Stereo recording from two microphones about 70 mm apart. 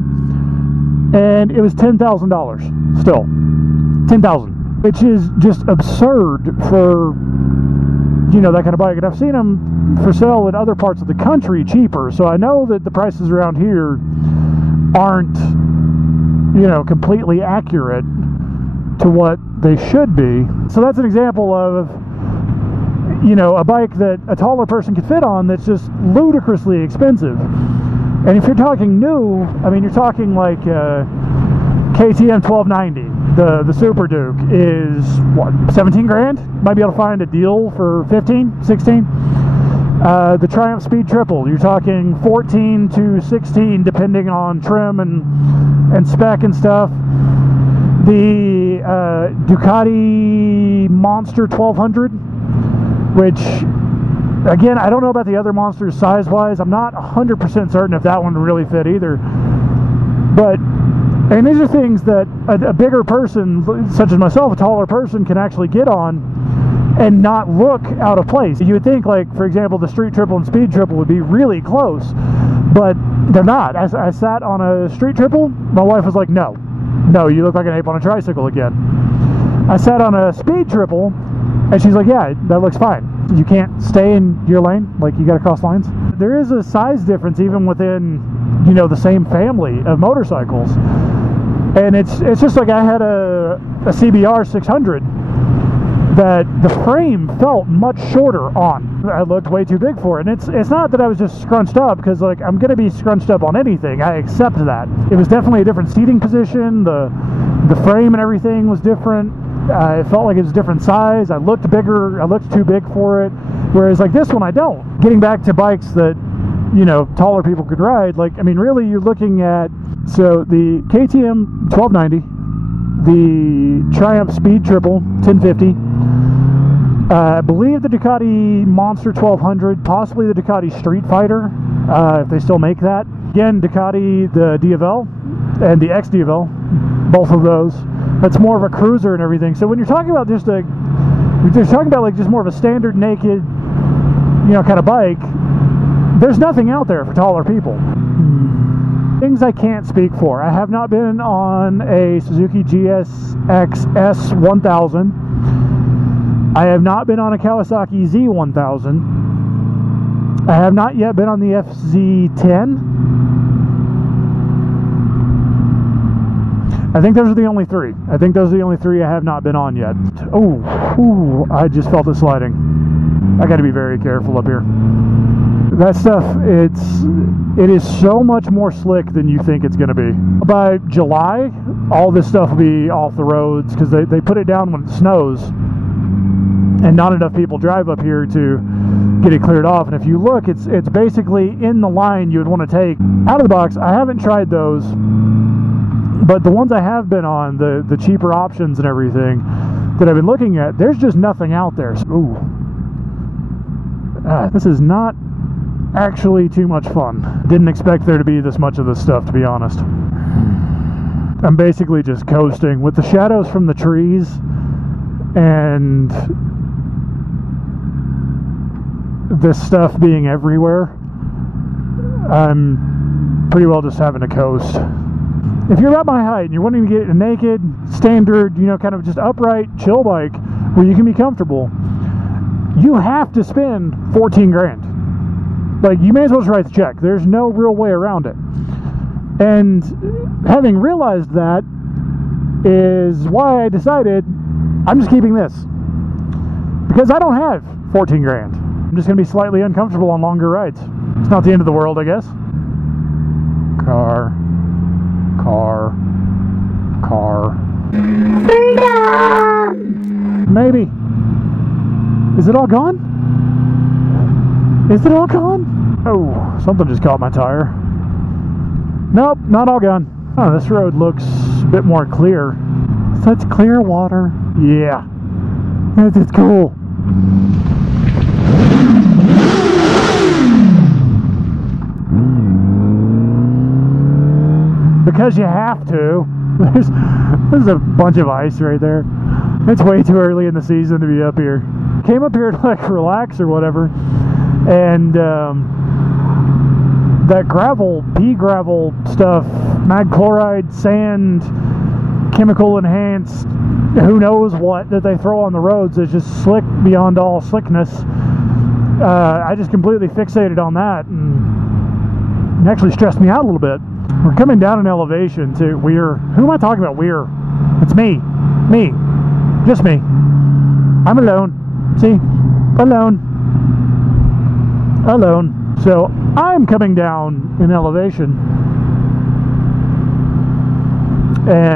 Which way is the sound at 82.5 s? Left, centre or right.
Centre.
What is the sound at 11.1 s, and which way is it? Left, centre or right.
Speech, centre.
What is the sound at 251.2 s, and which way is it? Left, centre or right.
Speech, centre.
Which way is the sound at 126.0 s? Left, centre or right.
Centre.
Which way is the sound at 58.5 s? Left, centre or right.
Left.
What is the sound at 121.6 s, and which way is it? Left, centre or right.
Speech, centre.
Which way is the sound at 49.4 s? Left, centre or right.
Centre.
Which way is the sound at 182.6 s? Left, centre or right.
Left.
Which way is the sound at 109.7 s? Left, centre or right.
Centre.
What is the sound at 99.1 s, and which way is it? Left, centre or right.
Speech, left.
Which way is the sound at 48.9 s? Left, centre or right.
Left.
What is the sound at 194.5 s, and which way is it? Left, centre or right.
Speech, left.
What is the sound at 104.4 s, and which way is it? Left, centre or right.
Speech, centre.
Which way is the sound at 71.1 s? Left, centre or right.
Left.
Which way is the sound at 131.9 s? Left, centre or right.
Centre.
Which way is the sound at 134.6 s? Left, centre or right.
Left.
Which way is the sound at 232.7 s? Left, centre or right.
Centre.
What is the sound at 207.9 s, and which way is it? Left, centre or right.
Speech, left.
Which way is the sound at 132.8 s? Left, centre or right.
Left.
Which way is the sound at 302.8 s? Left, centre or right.
Left.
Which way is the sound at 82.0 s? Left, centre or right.
Left.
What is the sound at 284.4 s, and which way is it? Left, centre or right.
Vehicle, centre.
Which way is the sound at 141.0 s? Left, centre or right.
Centre.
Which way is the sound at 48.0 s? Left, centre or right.
Left.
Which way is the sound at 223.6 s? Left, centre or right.
Centre.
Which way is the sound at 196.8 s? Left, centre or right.
Left.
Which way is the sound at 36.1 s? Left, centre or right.
Left.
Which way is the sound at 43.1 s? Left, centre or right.
Centre.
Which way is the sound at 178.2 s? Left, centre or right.
Centre.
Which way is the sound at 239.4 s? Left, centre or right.
Centre.